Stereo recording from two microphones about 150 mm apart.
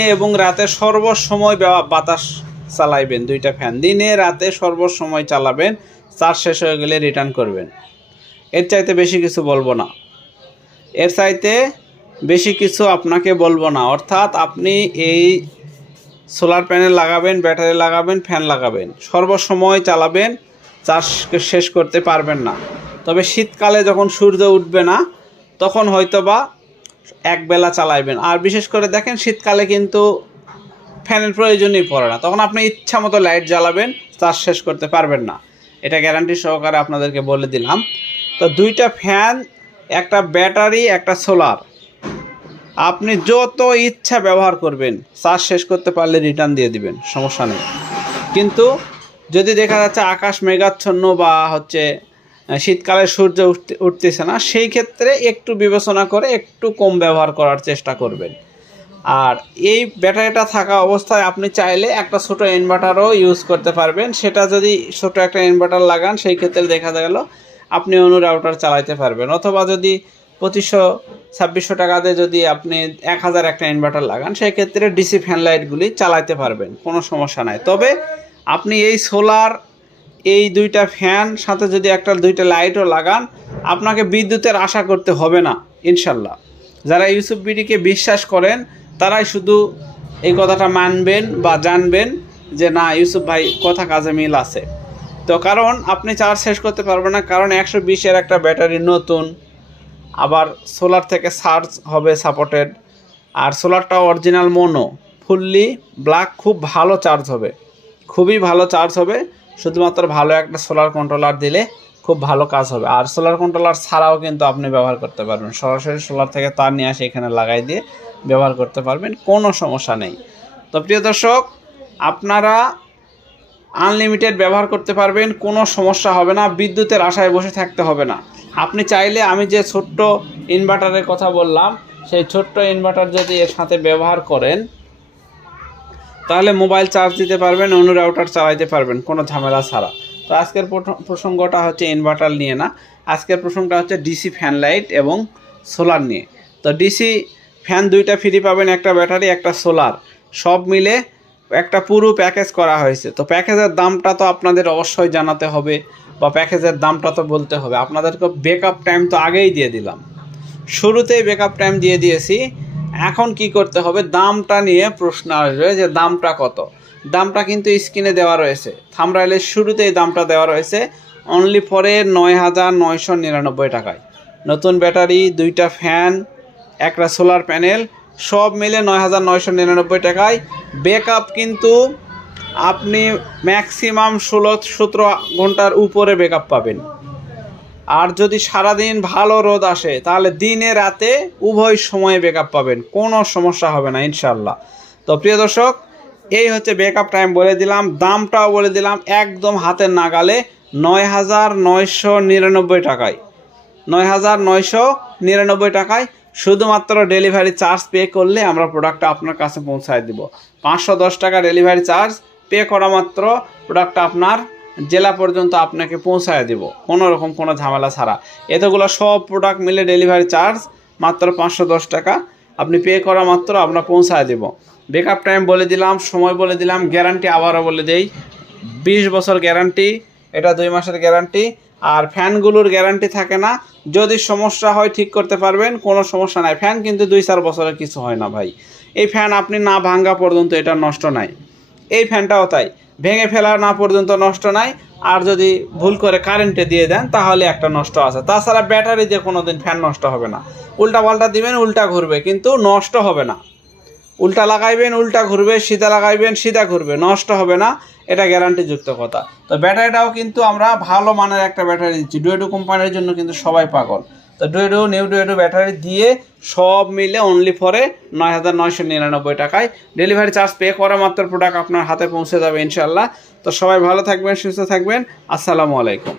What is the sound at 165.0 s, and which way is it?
Speech, 5° right (ahead or behind).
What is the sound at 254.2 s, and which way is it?
A man's voice, 15° right (ahead or behind).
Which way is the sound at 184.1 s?
10° right (ahead or behind).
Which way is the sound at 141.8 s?
5° left (ahead or behind).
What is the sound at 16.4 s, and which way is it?
Speech, 10° right (ahead or behind).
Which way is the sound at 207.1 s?
10° right (ahead or behind).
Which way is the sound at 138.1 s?
5° right (ahead or behind).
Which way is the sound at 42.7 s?
5° right (ahead or behind).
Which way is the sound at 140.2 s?
40° left (ahead or behind).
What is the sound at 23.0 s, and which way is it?
A man's voice, 10° right (ahead or behind).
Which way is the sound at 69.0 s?
15° right (ahead or behind).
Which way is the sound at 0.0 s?
10° right (ahead or behind).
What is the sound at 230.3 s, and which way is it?
Speech, centre (ahead or behind).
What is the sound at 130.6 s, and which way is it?
Speech, 40° left (ahead or behind).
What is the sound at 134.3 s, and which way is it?
Speech, 30° left (ahead or behind).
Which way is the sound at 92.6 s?
10° right (ahead or behind).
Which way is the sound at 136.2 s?
Centre (ahead or behind).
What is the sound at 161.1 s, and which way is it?
Speech, 5° right (ahead or behind).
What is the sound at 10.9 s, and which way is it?
Speech, 5° right (ahead or behind).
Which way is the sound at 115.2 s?
10° right (ahead or behind).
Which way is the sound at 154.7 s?
Centre (ahead or behind).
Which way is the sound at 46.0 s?
15° right (ahead or behind).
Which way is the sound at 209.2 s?
5° left (ahead or behind).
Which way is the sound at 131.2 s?
55° left (ahead or behind).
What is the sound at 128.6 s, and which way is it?
Speech, 5° right (ahead or behind).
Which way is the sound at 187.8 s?
10° right (ahead or behind).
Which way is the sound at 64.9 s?
5° right (ahead or behind).